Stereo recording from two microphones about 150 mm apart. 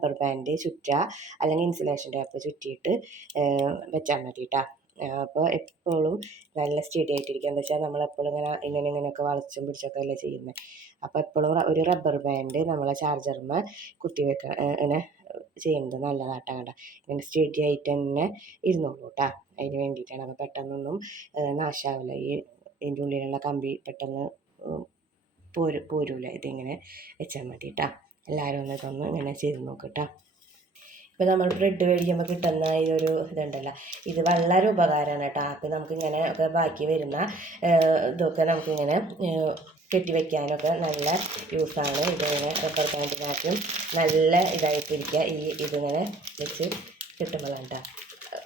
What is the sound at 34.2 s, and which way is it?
Speech, 55° right (ahead or behind).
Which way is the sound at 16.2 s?
60° right (ahead or behind).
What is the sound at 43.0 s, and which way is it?
Speech, 50° right (ahead or behind).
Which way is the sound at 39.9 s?
60° right (ahead or behind).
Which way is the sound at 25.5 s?
70° right (ahead or behind).